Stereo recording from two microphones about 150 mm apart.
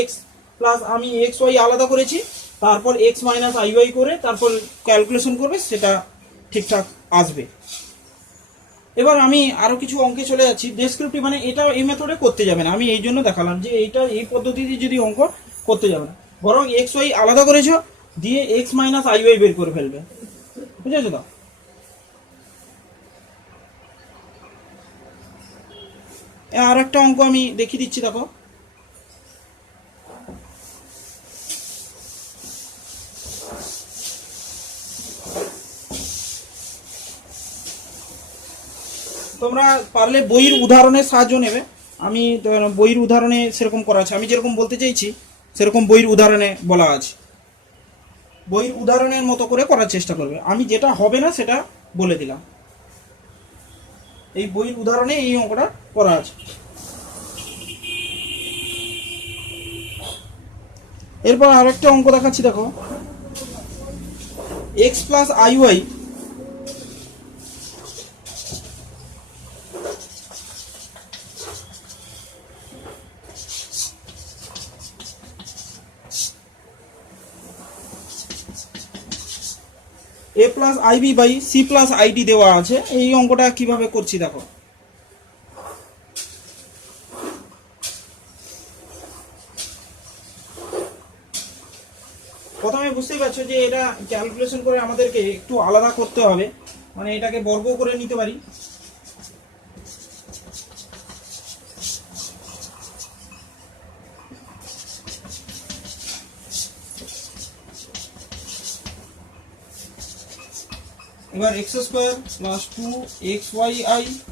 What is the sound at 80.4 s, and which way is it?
Speech, 80° left.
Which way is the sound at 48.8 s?
75° left (ahead or behind).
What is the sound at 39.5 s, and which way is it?
Speech, 65° left (ahead or behind).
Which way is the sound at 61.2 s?
75° left (ahead or behind).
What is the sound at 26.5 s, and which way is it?
Speech, 75° left (ahead or behind).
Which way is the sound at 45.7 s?
60° left (ahead or behind).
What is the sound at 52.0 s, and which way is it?
A man's voice, 65° left (ahead or behind).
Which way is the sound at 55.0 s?
75° left (ahead or behind).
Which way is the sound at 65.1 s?
75° left (ahead or behind).